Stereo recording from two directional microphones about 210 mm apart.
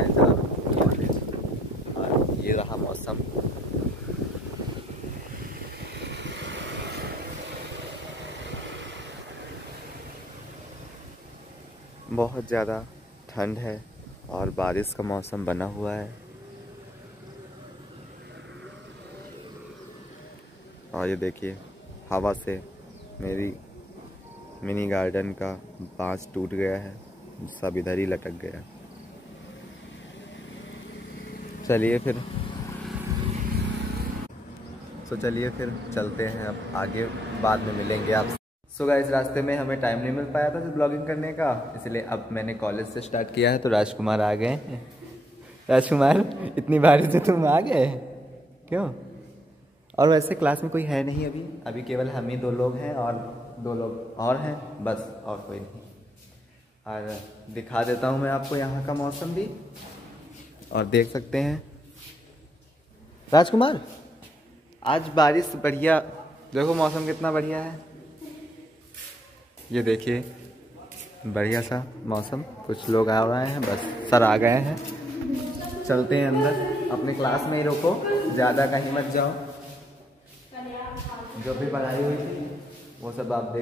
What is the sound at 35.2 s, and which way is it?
Speech, 15° left (ahead or behind).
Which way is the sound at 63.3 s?
20° left (ahead or behind).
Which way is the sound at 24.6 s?
10° left (ahead or behind).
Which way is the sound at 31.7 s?
10° left (ahead or behind).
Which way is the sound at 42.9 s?
35° left (ahead or behind).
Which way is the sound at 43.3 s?
55° left (ahead or behind).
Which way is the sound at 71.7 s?
20° left (ahead or behind).